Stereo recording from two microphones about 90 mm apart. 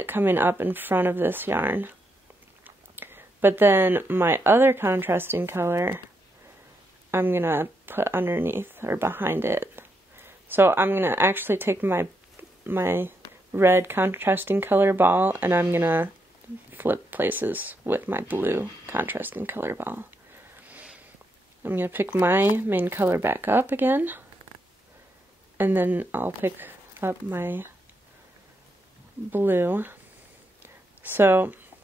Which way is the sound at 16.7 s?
20° right (ahead or behind).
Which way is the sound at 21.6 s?
20° right (ahead or behind).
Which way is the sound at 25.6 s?
20° right (ahead or behind).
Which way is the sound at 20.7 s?
15° right (ahead or behind).